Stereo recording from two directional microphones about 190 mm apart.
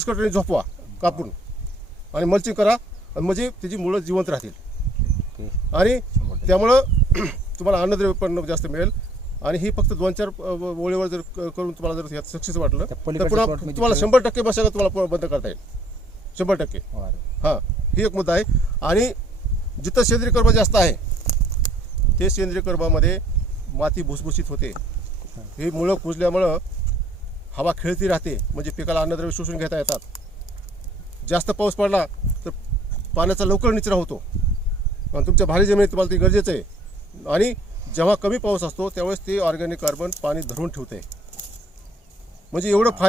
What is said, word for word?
ठिकाणी झोपवा कापून आणि मल्चिंग करा म्हणजे त्याची मुळं जिवंत राहतील आणि त्यामुळं तुम्हाला अन्नद्रव्य पण जास्त मिळेल. आणि ही फक्त दोन चार ओळीवर जर करून तुम्हाला जर यात सक्सेस वाटलं तर पुन्हा तुम्हाला शंभर टक्के मशागत तुम्हाला बंद करता येईल शंभर टक्के. हां ही एक मुद्दा आहे. आणि जिथं सेंद्रिय कर्ब जास्त आहे ते सेंद्रिय कर्बामध्ये माती भुसभुशीत होते. हे मुळं कुजल्यामुळं हवा खेळती राहते म्हणजे पिकाला अन्नद्रव्य शोषून घेता येतात. जास्त पाऊस पडला तर पाण्याचा लवकर निचरा होतो आणि तुमच्या भारी जमिनीत तुम्हाला ते गरजेचं आहे. आणि जेव्हा कमी पाऊस असतो त्यावेळेस ते ऑर्गॅनिक कार्बन पाणी धरून ठेवते म्हणजे एवढं फायदा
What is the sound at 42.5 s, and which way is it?
Speech, 5° left (ahead or behind).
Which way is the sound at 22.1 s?
10° left (ahead or behind).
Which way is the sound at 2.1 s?
Centre (ahead or behind).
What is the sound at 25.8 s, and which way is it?
Speech, 10° left (ahead or behind).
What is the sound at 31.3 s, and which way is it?
Speech, 10° left (ahead or behind).